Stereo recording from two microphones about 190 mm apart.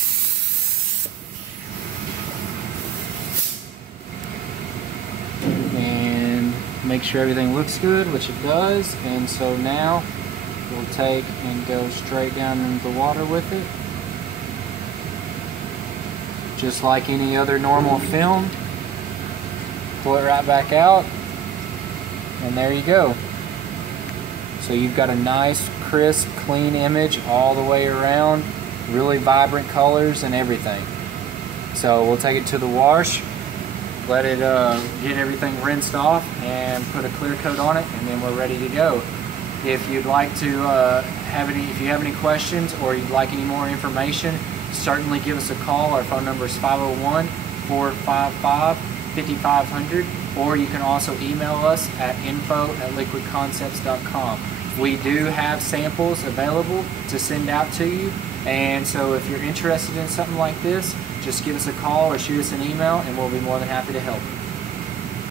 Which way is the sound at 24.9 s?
25° right (ahead or behind).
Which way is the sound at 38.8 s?
Centre (ahead or behind).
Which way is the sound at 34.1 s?
Centre (ahead or behind).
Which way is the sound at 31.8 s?
20° right (ahead or behind).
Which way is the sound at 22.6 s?
20° right (ahead or behind).